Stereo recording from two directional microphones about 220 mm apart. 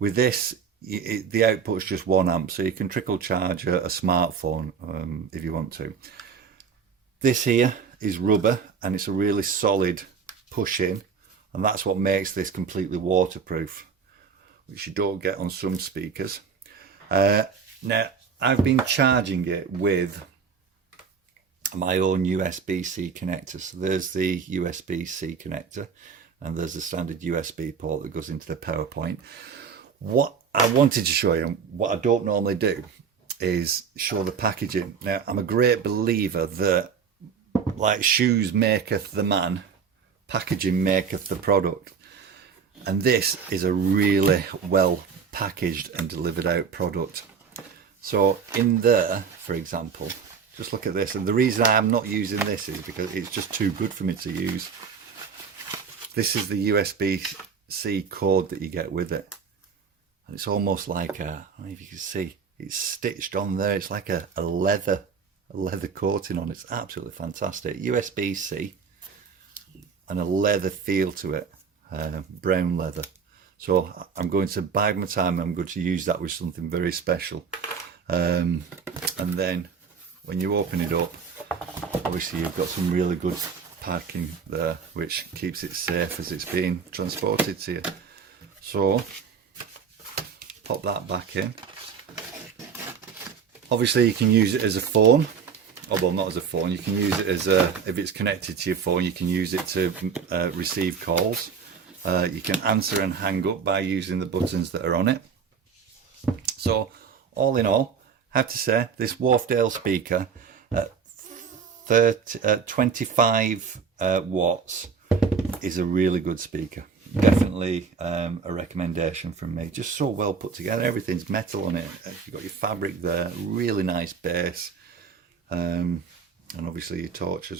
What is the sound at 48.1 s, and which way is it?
Speech, 40° right (ahead or behind).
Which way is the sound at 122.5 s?
40° right (ahead or behind).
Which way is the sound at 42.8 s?
45° right (ahead or behind).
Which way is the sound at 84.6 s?
45° right (ahead or behind).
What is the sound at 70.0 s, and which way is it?
Speech, 40° right (ahead or behind).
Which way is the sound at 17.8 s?
45° right (ahead or behind).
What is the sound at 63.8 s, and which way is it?
Speech, 40° right (ahead or behind).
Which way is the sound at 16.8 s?
45° right (ahead or behind).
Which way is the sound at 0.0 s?
45° right (ahead or behind).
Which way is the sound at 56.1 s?
45° right (ahead or behind).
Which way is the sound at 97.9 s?
50° right (ahead or behind).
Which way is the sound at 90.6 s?
45° right (ahead or behind).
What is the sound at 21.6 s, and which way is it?
Speech, 35° right (ahead or behind).